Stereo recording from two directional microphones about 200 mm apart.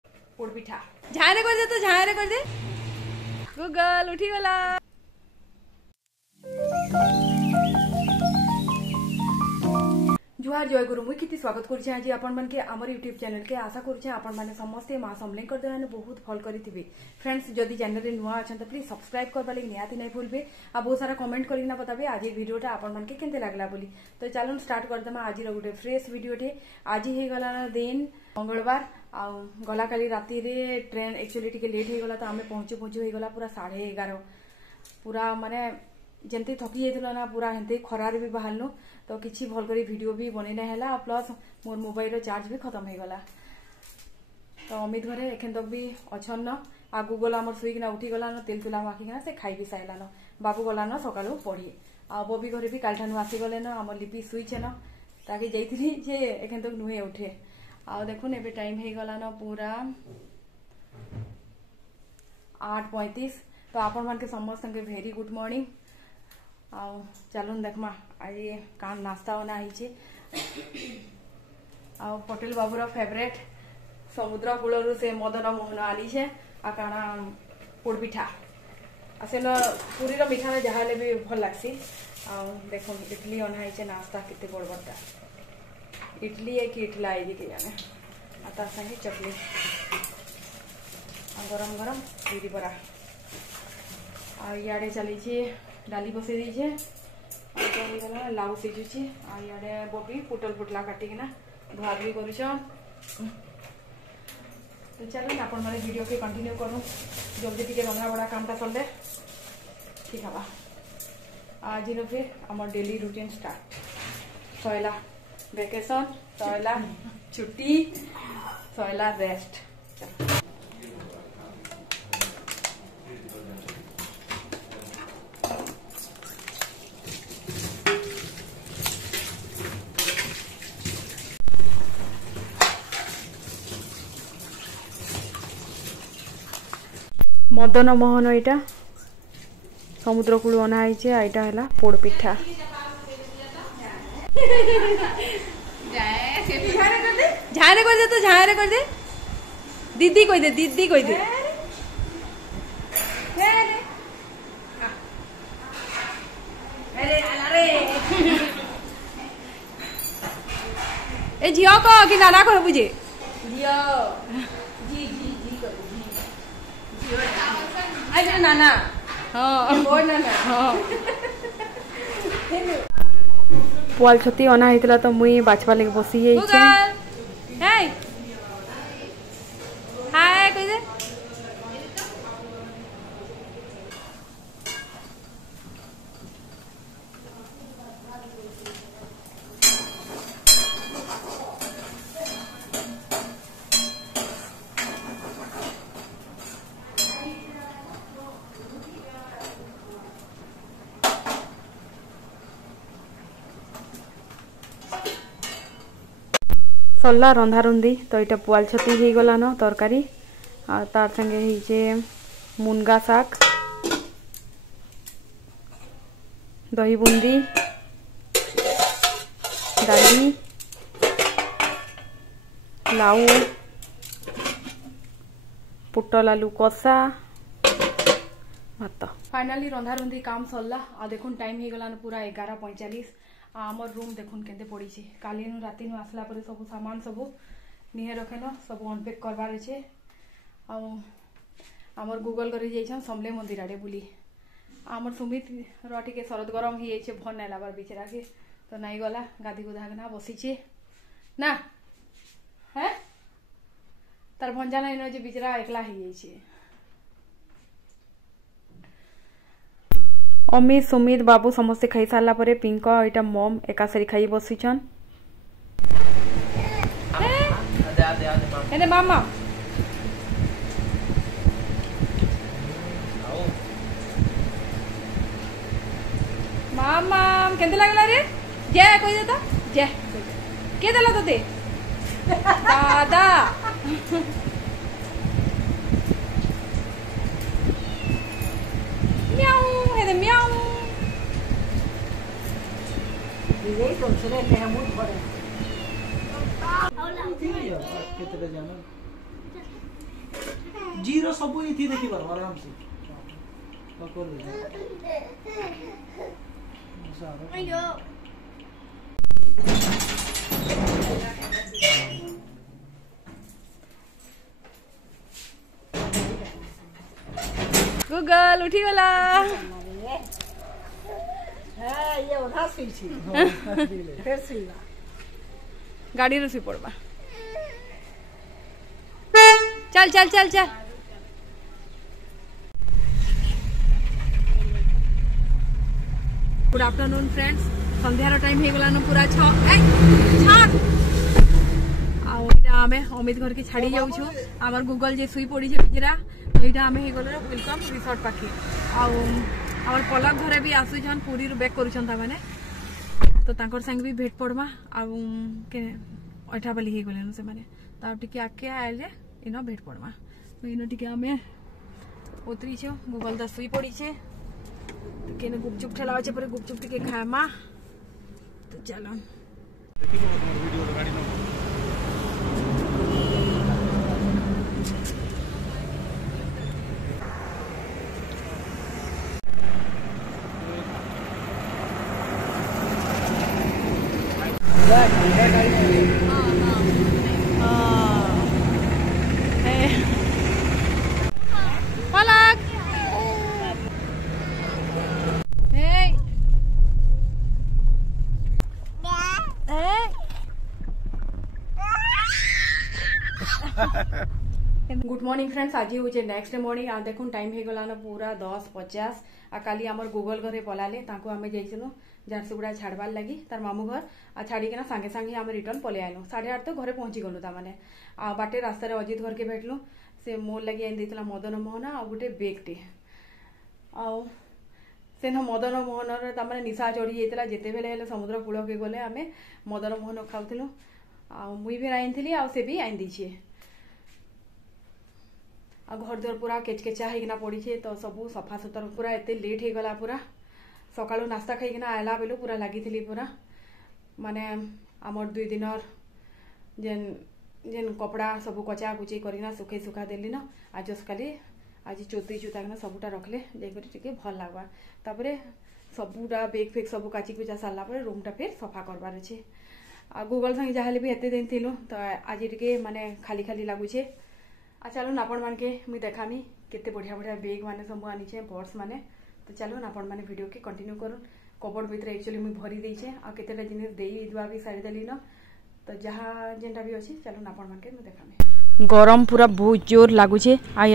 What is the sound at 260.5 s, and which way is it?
A woman's voice, 10° right (ahead or behind).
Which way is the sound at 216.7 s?
15° right (ahead or behind).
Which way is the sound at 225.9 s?
15° right (ahead or behind).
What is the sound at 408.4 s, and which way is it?
A woman's voice, 15° left (ahead or behind).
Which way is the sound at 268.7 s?
5° right (ahead or behind).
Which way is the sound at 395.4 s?
40° right (ahead or behind).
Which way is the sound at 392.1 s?
Centre (ahead or behind).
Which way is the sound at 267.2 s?
10° right (ahead or behind).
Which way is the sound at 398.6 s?
Centre (ahead or behind).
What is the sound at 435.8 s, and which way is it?
A woman's voice, 10° left (ahead or behind).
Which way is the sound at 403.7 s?
15° left (ahead or behind).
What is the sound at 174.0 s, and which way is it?
A woman's voice, 15° right (ahead or behind).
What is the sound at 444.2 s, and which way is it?
A woman's voice, centre (ahead or behind).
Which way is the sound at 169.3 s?
Centre (ahead or behind).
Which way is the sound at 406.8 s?
15° right (ahead or behind).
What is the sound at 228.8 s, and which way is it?
Speech, 15° right (ahead or behind).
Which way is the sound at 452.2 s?
5° left (ahead or behind).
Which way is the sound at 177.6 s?
5° right (ahead or behind).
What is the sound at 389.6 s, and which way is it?
Vehicle, centre (ahead or behind).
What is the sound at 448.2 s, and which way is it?
A woman's voice, 15° left (ahead or behind).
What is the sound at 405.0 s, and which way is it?
A woman's voice, 15° left (ahead or behind).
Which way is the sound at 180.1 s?
5° right (ahead or behind).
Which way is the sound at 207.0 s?
15° right (ahead or behind).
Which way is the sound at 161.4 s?
5° right (ahead or behind).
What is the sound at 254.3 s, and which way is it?
A woman's voice, centre (ahead or behind).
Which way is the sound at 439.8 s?
15° left (ahead or behind).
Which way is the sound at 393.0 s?
25° left (ahead or behind).